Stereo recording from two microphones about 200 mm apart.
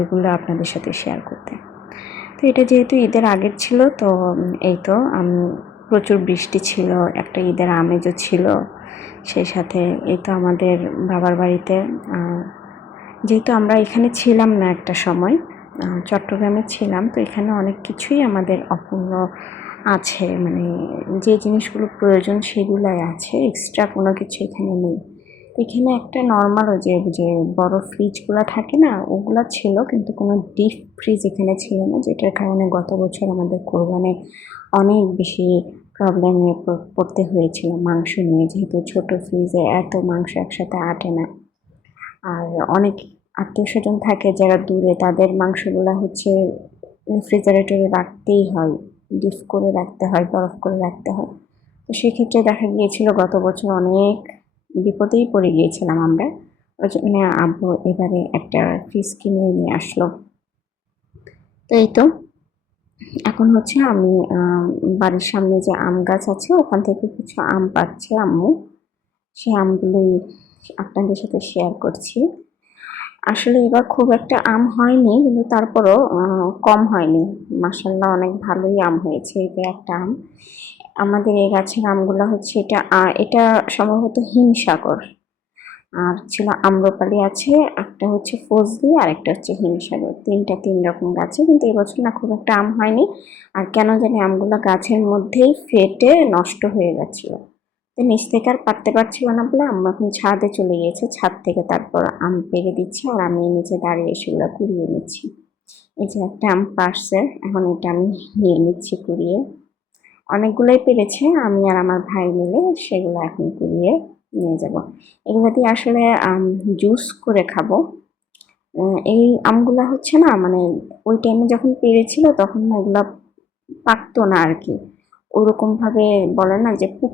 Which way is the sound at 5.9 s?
15° left (ahead or behind).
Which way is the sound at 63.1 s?
20° left (ahead or behind).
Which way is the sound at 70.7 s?
10° left (ahead or behind).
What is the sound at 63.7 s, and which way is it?
A woman's voice, 15° left (ahead or behind).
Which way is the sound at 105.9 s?
10° left (ahead or behind).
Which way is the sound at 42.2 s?
10° left (ahead or behind).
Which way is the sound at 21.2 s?
10° left (ahead or behind).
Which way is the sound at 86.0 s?
10° left (ahead or behind).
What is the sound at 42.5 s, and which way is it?
Speech, 10° left (ahead or behind).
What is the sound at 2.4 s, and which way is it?
A woman's voice, 15° left (ahead or behind).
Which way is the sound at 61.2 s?
20° left (ahead or behind).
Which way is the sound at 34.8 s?
15° left (ahead or behind).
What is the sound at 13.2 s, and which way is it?
A woman's voice, 10° left (ahead or behind).